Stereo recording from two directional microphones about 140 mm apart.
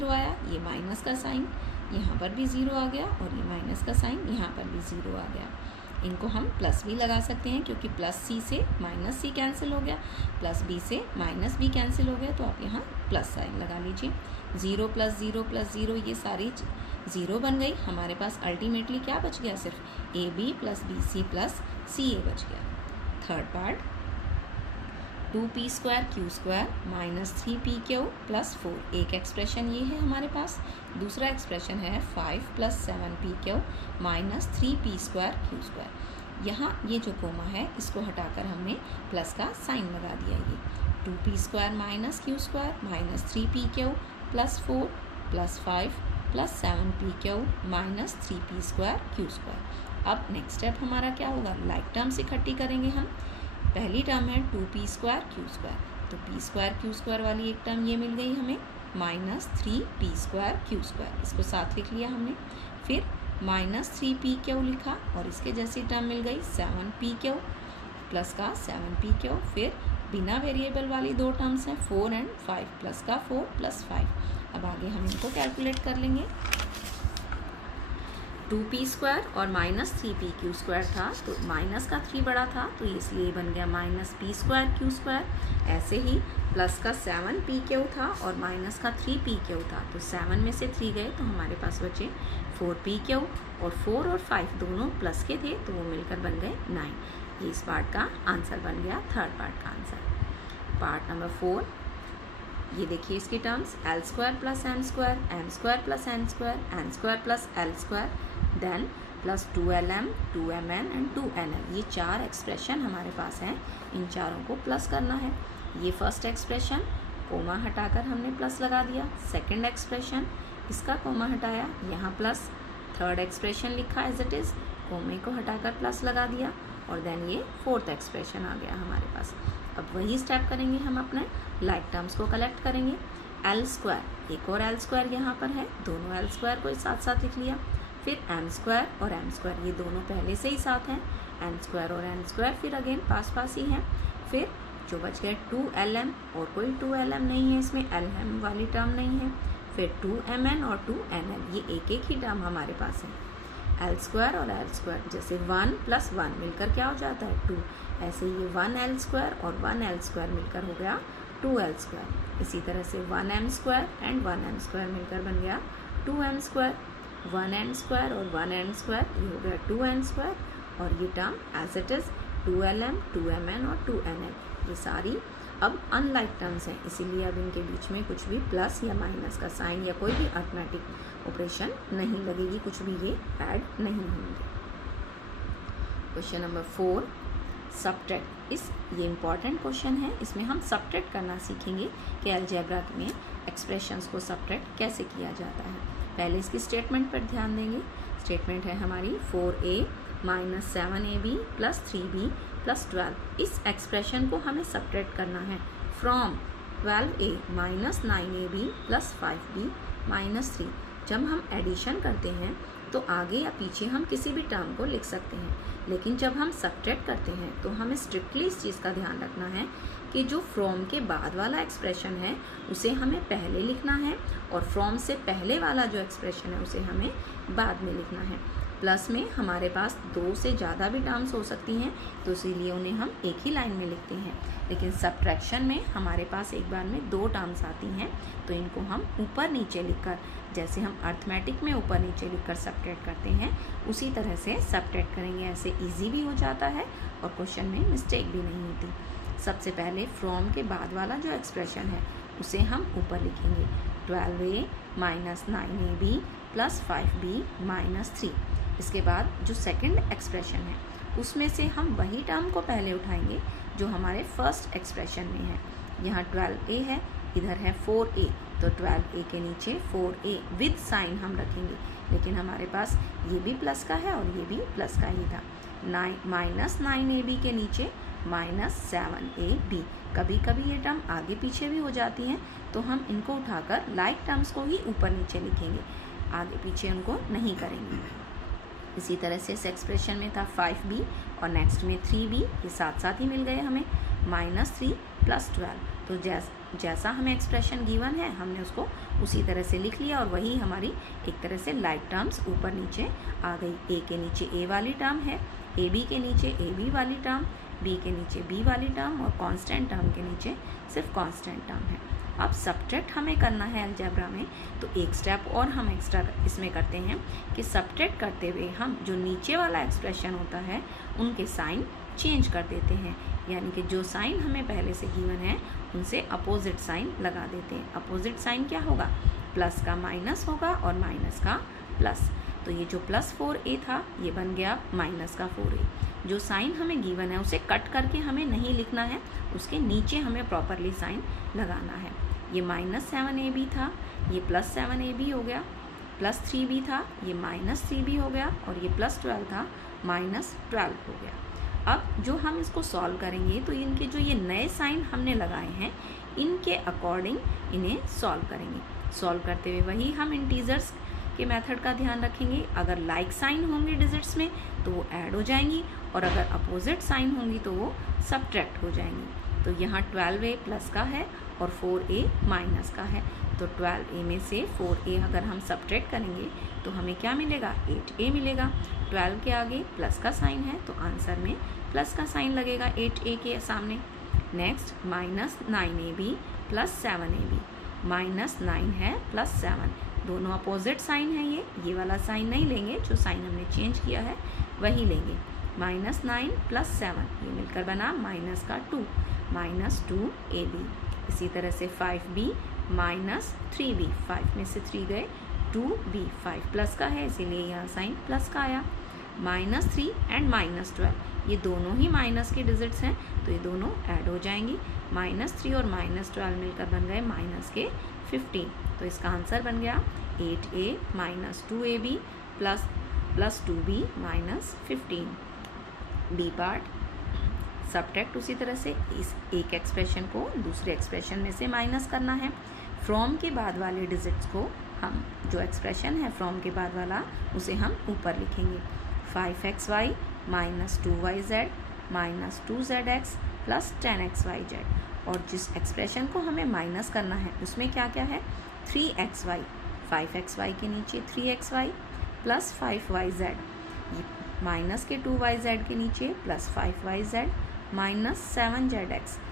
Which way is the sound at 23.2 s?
45° right (ahead or behind).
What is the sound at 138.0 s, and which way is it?
Speech, 15° right (ahead or behind).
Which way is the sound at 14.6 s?
35° right (ahead or behind).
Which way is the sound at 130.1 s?
15° right (ahead or behind).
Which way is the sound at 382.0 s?
10° right (ahead or behind).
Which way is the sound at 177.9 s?
20° right (ahead or behind).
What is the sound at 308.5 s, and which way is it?
Speech, 15° right (ahead or behind).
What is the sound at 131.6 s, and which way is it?
A woman's voice, 15° right (ahead or behind).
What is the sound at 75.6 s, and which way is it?
A woman's voice, 45° right (ahead or behind).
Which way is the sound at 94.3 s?
10° right (ahead or behind).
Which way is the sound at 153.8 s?
20° right (ahead or behind).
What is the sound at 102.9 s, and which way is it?
A woman's voice, 15° right (ahead or behind).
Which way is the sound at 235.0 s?
20° right (ahead or behind).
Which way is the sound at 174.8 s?
20° right (ahead or behind).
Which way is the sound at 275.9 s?
20° right (ahead or behind).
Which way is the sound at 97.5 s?
15° right (ahead or behind).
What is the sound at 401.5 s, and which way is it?
A woman's voice, 15° right (ahead or behind).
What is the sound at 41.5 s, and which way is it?
A woman's voice, 40° right (ahead or behind).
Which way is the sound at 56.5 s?
45° right (ahead or behind).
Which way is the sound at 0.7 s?
35° right (ahead or behind).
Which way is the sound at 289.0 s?
20° right (ahead or behind).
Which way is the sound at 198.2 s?
20° right (ahead or behind).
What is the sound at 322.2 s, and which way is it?
A woman's voice, 15° right (ahead or behind).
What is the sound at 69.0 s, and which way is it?
A woman's voice, 45° right (ahead or behind).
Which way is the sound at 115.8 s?
20° right (ahead or behind).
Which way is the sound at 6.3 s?
40° right (ahead or behind).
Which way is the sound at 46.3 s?
40° right (ahead or behind).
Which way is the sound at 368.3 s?
15° right (ahead or behind).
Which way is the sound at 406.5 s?
10° right (ahead or behind).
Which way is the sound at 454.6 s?
20° right (ahead or behind).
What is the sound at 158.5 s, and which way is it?
A woman's voice, 20° right (ahead or behind).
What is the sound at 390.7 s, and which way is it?
A woman's voice, 15° right (ahead or behind).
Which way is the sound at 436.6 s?
20° right (ahead or behind).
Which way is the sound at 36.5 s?
40° right (ahead or behind).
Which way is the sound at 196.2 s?
20° right (ahead or behind).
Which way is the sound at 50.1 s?
45° right (ahead or behind).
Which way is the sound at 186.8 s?
20° right (ahead or behind).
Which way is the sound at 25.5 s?
50° right (ahead or behind).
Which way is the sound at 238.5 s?
15° right (ahead or behind).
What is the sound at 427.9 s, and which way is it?
A woman's voice, 10° right (ahead or behind).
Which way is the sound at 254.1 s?
20° right (ahead or behind).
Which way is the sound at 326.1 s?
15° right (ahead or behind).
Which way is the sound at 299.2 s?
15° right (ahead or behind).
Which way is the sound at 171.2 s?
20° right (ahead or behind).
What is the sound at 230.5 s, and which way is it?
A woman's voice, 20° right (ahead or behind).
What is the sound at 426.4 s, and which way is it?
A woman's voice, 15° right (ahead or behind).